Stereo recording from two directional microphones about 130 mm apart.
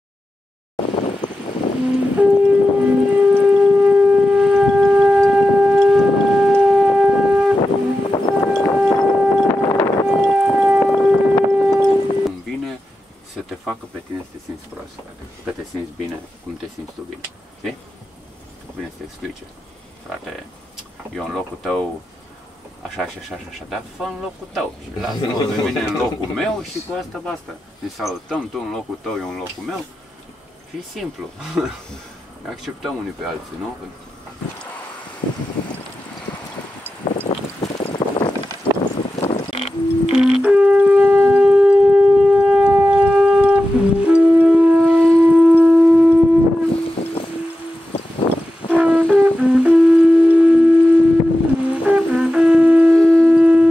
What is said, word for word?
Să te facă pe tine să te simți prost, că te simți bine cum te simți tu bine, știi? Bine să te explice, frate, eu în locul tău așa și așa și așa, dar fă în locul tău și lasă-mă pe mine în locul meu și cu asta basta. Ne salutăm, tu în locul tău, eu în locul meu și e simplu, ne acceptăm unii pe alții, nu?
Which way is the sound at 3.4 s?
10° right (ahead or behind).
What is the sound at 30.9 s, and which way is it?
Speech, centre (ahead or behind).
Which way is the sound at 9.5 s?
25° left (ahead or behind).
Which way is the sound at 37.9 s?
35° left (ahead or behind).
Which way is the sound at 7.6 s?
35° left (ahead or behind).